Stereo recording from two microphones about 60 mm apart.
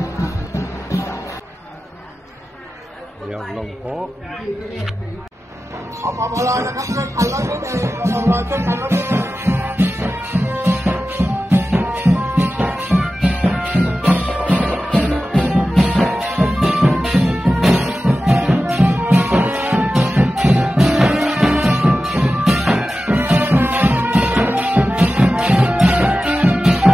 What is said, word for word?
เดี๋ยวลงโค้งเอาปมลอยนะครับเส้นคันรถนิดนึงปมลอยเส้นคันรถนิดนึง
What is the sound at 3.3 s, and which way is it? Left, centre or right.
Speech, centre.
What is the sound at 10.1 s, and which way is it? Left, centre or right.
Music, right.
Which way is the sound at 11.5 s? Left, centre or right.
Right.